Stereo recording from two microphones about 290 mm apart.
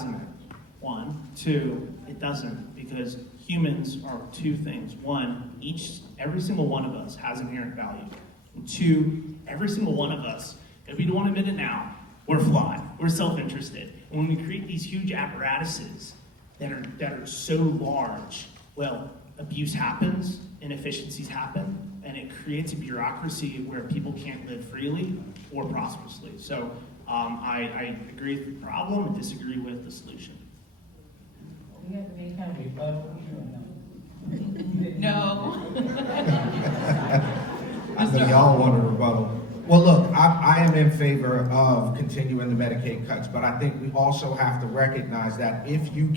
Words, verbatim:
One. Two, it doesn't, because humans are two things. One, each, every single one of us has inherent value. And two, every single one of us, if we don't want to admit it now, we're flawed. We're self-interested. And when we create these huge apparatuses that are that are so large, well, abuse happens, inefficiencies happen, and it creates a bureaucracy where people can't live freely or prosperously. So um, I, I agree with the problem and disagree with the solution. No. I think y'all want a rebuttal. Well, look, I, I am in favor of continuing the Medicaid cuts, but I think we also have to recognize that if you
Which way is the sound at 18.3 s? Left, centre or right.
Left.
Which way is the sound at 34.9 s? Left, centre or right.
Left.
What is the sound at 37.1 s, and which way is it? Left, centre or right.
A man's voice, left.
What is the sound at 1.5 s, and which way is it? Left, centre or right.
A man's voice, left.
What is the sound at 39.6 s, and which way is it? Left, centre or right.
A man's voice, left.